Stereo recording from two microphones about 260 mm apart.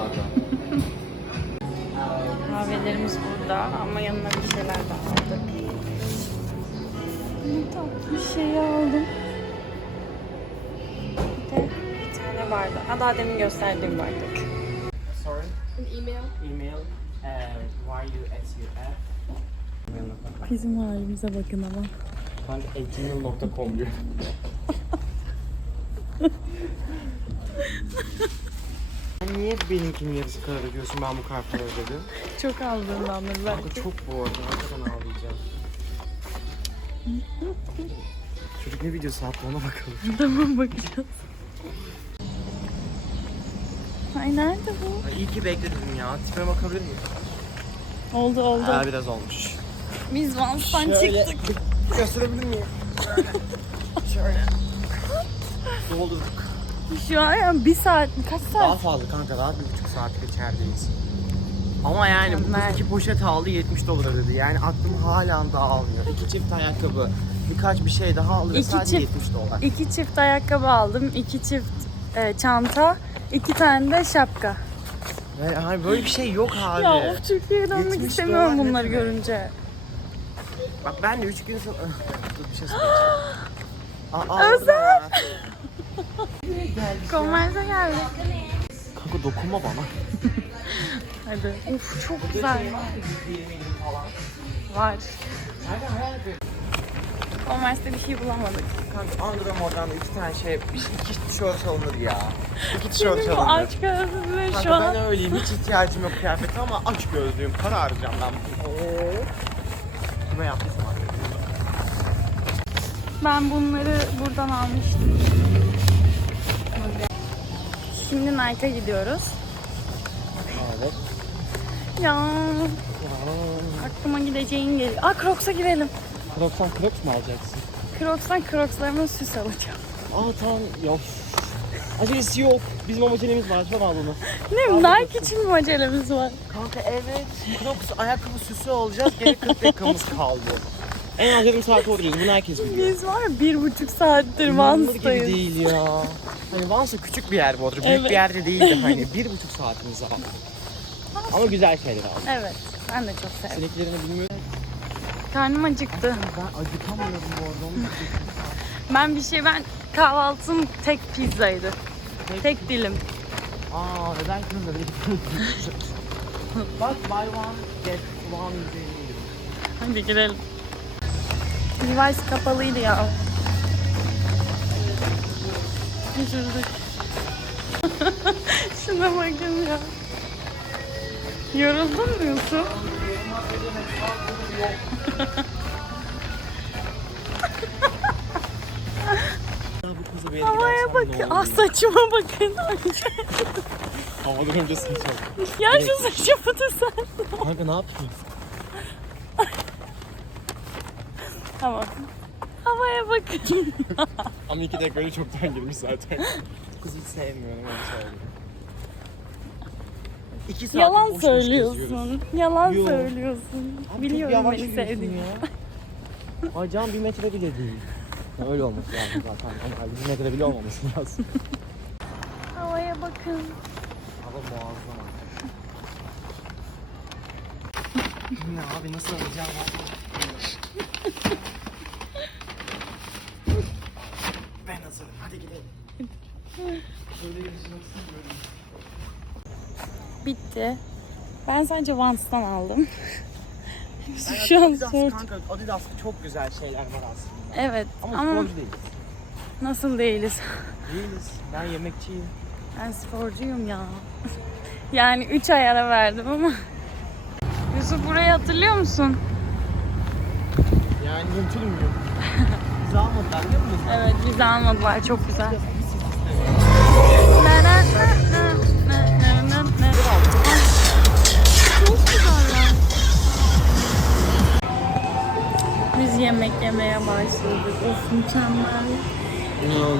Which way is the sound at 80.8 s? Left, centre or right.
Centre.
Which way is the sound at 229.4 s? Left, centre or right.
Centre.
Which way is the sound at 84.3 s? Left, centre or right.
Centre.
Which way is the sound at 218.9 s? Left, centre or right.
Centre.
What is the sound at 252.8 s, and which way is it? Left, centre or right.
A woman's voice, centre.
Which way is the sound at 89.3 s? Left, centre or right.
Centre.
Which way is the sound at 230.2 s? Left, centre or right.
Centre.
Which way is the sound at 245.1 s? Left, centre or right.
Centre.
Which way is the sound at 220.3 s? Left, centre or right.
Right.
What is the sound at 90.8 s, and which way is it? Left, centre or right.
Speech, centre.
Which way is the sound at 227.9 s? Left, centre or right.
Centre.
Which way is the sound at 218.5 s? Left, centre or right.
Right.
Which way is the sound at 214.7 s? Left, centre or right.
Centre.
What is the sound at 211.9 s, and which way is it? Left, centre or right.
A woman's voice, centre.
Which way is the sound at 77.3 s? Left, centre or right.
Centre.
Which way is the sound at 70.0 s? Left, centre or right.
Centre.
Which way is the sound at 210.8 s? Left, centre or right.
Left.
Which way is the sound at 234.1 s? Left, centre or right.
Centre.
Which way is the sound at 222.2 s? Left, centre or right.
Centre.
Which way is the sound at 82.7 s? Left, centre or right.
Centre.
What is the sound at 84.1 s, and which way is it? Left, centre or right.
Speech, centre.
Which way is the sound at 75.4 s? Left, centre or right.
Centre.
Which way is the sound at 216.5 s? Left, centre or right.
Centre.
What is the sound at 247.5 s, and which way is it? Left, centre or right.
Speech, centre.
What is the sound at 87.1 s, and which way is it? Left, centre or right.
Speech, centre.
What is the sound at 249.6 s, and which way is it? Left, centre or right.
Speech, centre.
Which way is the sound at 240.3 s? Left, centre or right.
Centre.